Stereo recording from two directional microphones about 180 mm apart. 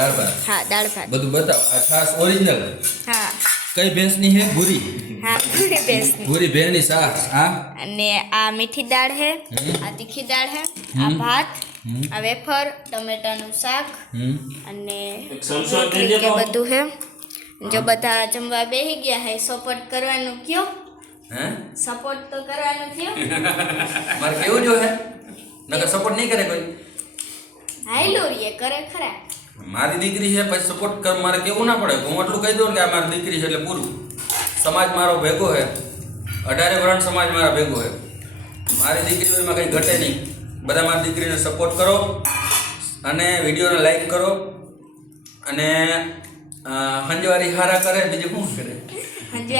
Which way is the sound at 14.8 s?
15° right (ahead or behind).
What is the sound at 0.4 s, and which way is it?
Speech, 20° right (ahead or behind).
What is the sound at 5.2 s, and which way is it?
Speech, 15° right (ahead or behind).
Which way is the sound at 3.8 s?
85° right.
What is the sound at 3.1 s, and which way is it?
Speech, 15° right (ahead or behind).